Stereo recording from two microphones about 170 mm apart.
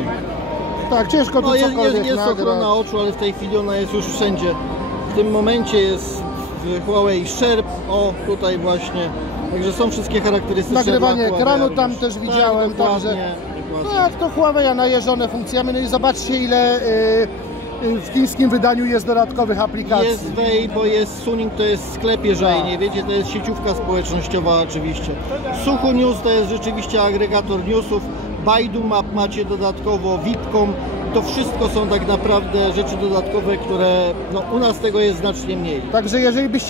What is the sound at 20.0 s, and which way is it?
Speech, 40° right (ahead or behind).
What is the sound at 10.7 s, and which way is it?
Speech, 25° left (ahead or behind).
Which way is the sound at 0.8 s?
20° left (ahead or behind).